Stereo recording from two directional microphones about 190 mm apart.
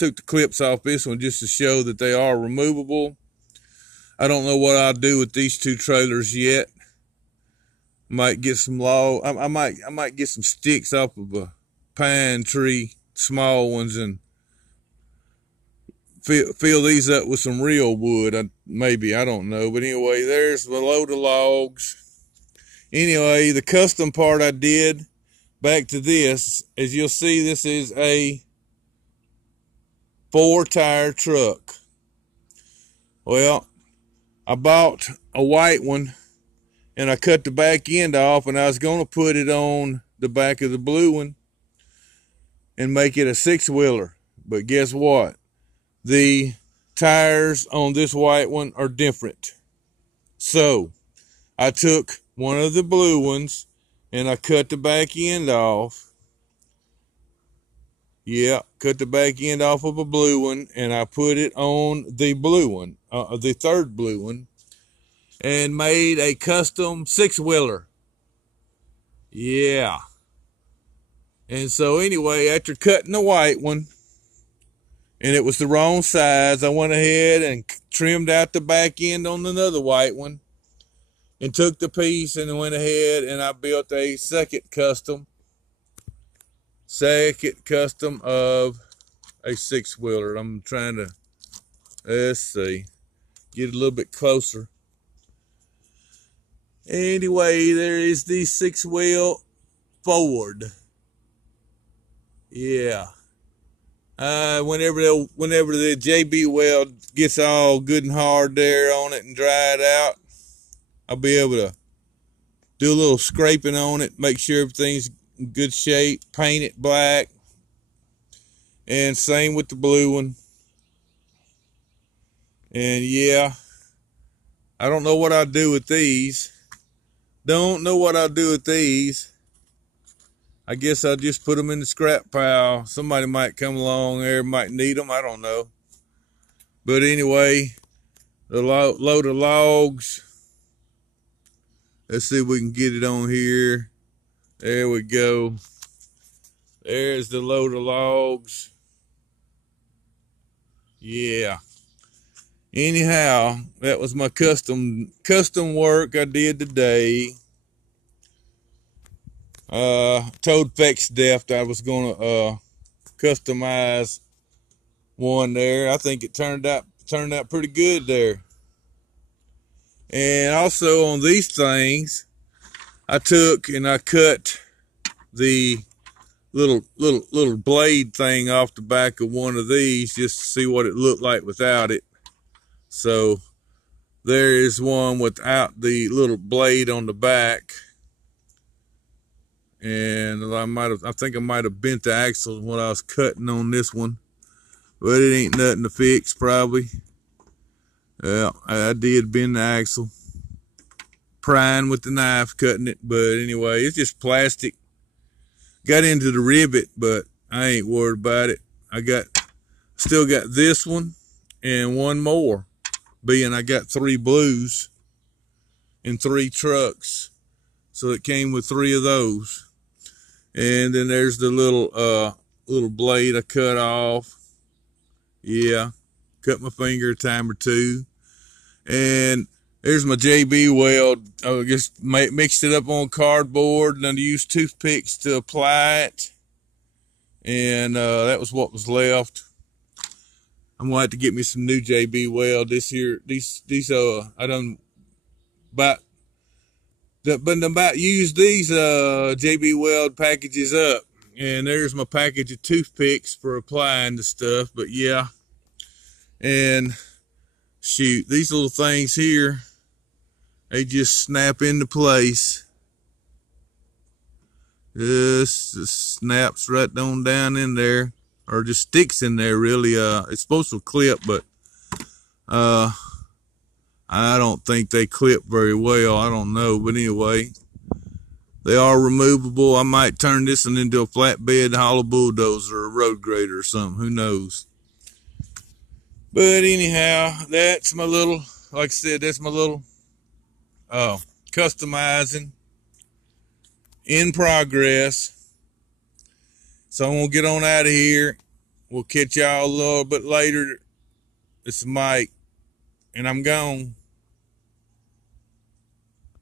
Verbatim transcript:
took the clips off this one just to show that they are removable. I don't know what I'll do with these two trailers yet. Might get some log. I, I might I might get some sticks off of a pine tree, small ones, and fill, fill these up with some real wood. I, maybe, I don't know. But anyway, there's the load of logs. Anyway, the custom part I did, back to this, as you'll see, this is a four tire truck. Well, I bought a white one and I cut the back end off, and I was going to put it on the back of the blue one and make it a six wheeler. But guess what? The tires on this white one are different. So I took one of the blue ones and I cut the back end off. Yeah, cut the back end off of a blue one, and I put it on the blue one, uh, the third blue one, and made a custom six-wheeler. Yeah. And so anyway, after cutting the white one, and it was the wrong size, I went ahead and trimmed out the back end on another white one, and took the piece and went ahead and I built a second custom, second custom of a six-wheeler. I'm trying to, let's see, get a little bit closer. Anyway, there is the six-wheel Ford. Yeah. Uh, whenever the whenever the J B weld gets all good and hard there on it and dried out, I'll be able to do a little scraping on it, make sure everything's in good shape, paint it black, and same with the blue one. And yeah, I don't know what I'll do with these. Don't know what I'll do with these. I guess I'll just put them in the scrap pile. Somebody might come along there, might need them, I don't know. But anyway, the lo load of logs. Let's see if we can get it on here. There we go. There's the load of logs. Yeah. Anyhow, that was my custom custom work I did today. Uh, told Fex Deft I was gonna uh customize one there. I think it turned out turned out pretty good there. And also on these things, I took and I cut the little little little blade thing off the back of one of these just to see what it looked like without it. So there is one without the little blade on the back. And I might have, I think I might have bent the axle when I was cutting on this one, but it ain't nothing to fix probably. Yeah, I did bend the axle, prying with the knife, cutting it, but anyway, it's just plastic. Got into the rivet, but I ain't worried about it. I got, still got this one and one more, being I got three blues and three trucks, so it came with three of those. And then there's the little uh little blade I cut off. Yeah, cut my finger a time or two. And there's my J B weld. I just mixed it up on cardboard and I used toothpicks to apply it. And uh, that was what was left. I'm gonna have to get me some new J B weld this year. These these uh I done about. But about use these uh, J B Weld packages up, and there's my package of toothpicks for applying the stuff. But yeah, and shoot, these little things here, they just snap into place. Just, just snaps right on down in there, or just sticks in there. Really, uh, it's supposed to clip, but uh. I don't think they clip very well. I don't know. But anyway, they are removable. I might turn this one into a flatbed hollow bulldozer or a road grader or something. Who knows? But anyhow, that's my little, like I said, that's my little uh, customizing in progress. So I'm going to get on out of here. We'll catch y'all a little bit later. This is Mike, and I'm gone.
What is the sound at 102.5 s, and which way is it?
Speech, 10° right (ahead or behind).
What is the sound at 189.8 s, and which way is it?
A man's voice, 10° right (ahead or behind).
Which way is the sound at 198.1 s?
10° right (ahead or behind).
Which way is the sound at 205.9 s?
5° right (ahead or behind).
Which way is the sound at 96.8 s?
10° right (ahead or behind).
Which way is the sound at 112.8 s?
10° right (ahead or behind).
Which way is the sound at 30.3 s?
10° right (ahead or behind).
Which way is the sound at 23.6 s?
10° right (ahead or behind).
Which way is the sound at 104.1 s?
10° right (ahead or behind).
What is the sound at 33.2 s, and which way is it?
Speech, 15° right (ahead or behind).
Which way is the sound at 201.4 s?
10° right (ahead or behind).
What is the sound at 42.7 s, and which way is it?
Speech, 5° right (ahead or behind).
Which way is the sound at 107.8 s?
10° right (ahead or behind).